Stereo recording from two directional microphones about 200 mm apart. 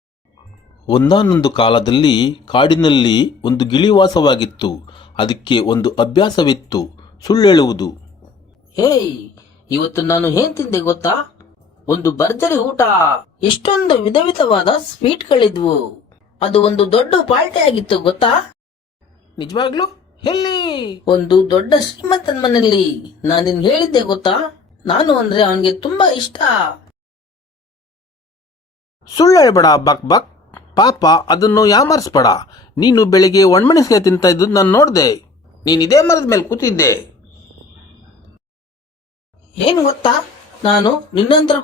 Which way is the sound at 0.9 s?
20° left (ahead or behind).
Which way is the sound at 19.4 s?
25° left (ahead or behind).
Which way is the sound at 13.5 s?
25° left (ahead or behind).